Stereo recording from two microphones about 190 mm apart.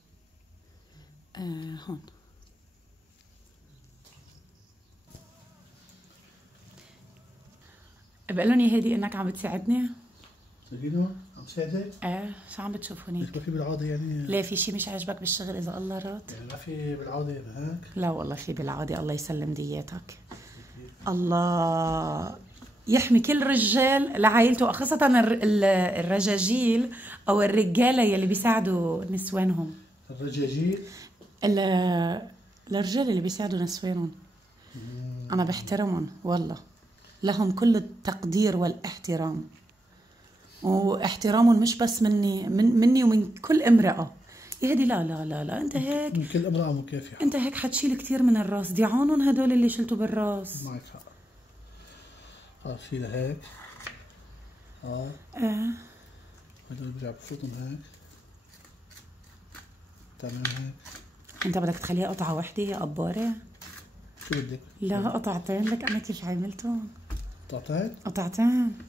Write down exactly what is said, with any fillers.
آه هون بقول لهم يا هادي انك عم بتساعدني. تقولي هون عم تساعدك؟ ايه شو عم بتشوف هونيك؟ ما في بالعاده يعني؟ لا في شيء مش عاجبك بالشغل اذا الله راد؟ يعني ما في بالعاده هيك؟ لا والله في بالعاده، الله يسلم دياتك. الله يحمي كل رجال لعائلته، خاصة الرجاجيل او الرجاله يلي بيساعدوا نسوانهم. الرجاجيل؟ الرجال اللي بيساعدوا نسوانهم انا بحترمهم والله، لهم كل التقدير والاحترام، واحترامهم مش بس مني من مني ومن كل امرأة. يا هدي لا لا لا لا انت هيك من كل امرأة مكافحة، انت هيك حتشيل كثير من الراس، دي عونهم هدول اللي شلتوا بالراس. معك حق. اه شيلها هيك. اه اه هدول برجع بفوتهم هيك. تمام هيك. انت بدك تخليها قطعة وحدة يا قبارة؟ شو بدك؟ لا قطعتين لك انا كيف عملتهم؟ قطعتين؟ قطعتين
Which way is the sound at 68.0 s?
15° right (ahead or behind).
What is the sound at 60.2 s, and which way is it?
Speech, 75° left (ahead or behind).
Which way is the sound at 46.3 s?
70° left (ahead or behind).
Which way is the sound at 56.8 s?
70° left (ahead or behind).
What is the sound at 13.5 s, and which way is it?
Speech, 85° left.